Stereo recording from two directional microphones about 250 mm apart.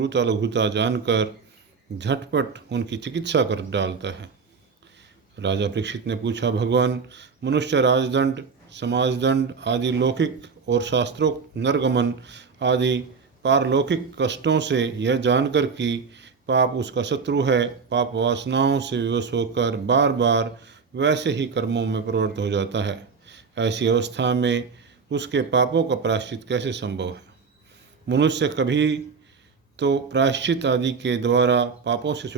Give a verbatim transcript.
लघुता लघुता जानकर झटपट उनकी चिकित्सा कर डालता है। राजा परीक्षित ने पूछा, भगवान, मनुष्य राजदंड, समाजदंड आदि लौकिक और शास्त्रोक्त नरगमन आदि पारलौकिक कष्टों से यह जानकर कि पाप उसका शत्रु है, पाप वासनाओं से विवश होकर बार बार वैसे ही कर्मों में प्रवृत्त हो जाता है। ऐसी अवस्था में उसके पापों का प्रायश्चित कैसे संभव है? मनुष्य कभी तो प्रायश्चित आदि के द्वारा पापों से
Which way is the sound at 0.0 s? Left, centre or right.
Right.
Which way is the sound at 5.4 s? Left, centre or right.
Right.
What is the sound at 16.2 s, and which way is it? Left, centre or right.
Speech, right.